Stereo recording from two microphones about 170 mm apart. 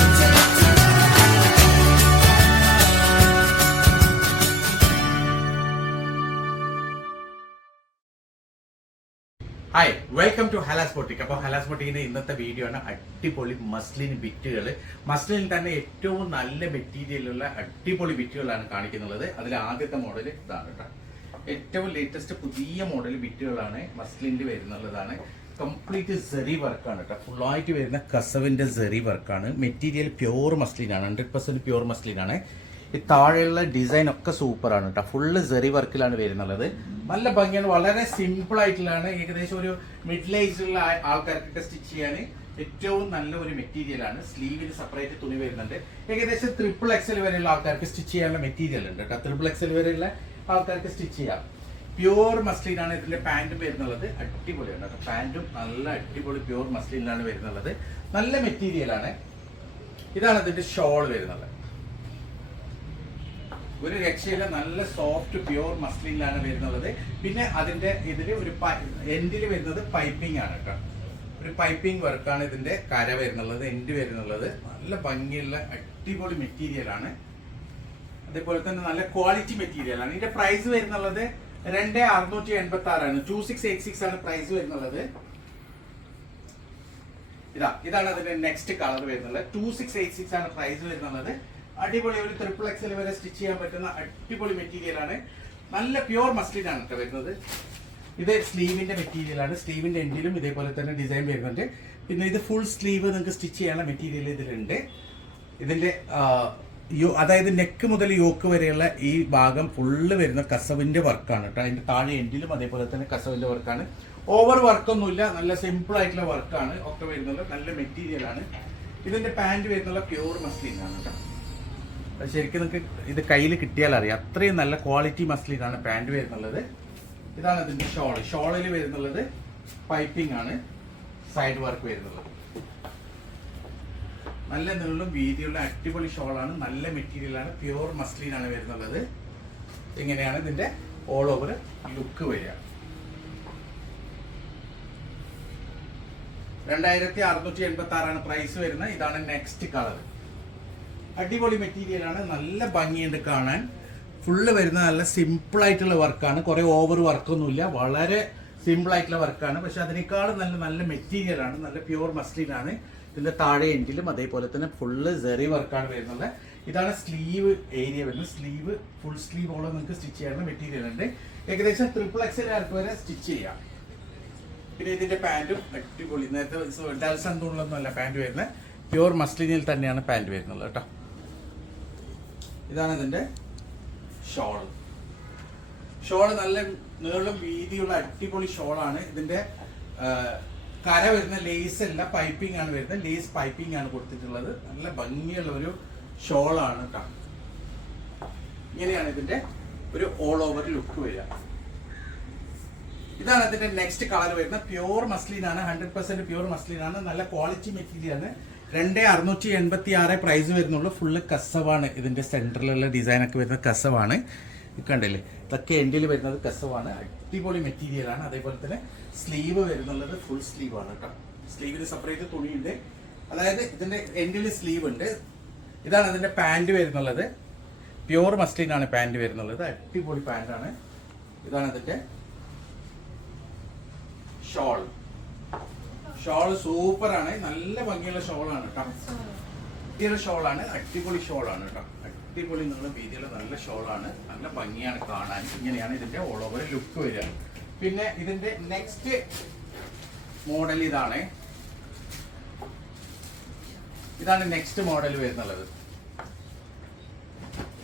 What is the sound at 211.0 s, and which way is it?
Speech, 45° left (ahead or behind).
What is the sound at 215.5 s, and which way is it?
Speech, 30° left (ahead or behind).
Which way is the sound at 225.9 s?
15° left (ahead or behind).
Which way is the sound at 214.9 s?
55° left (ahead or behind).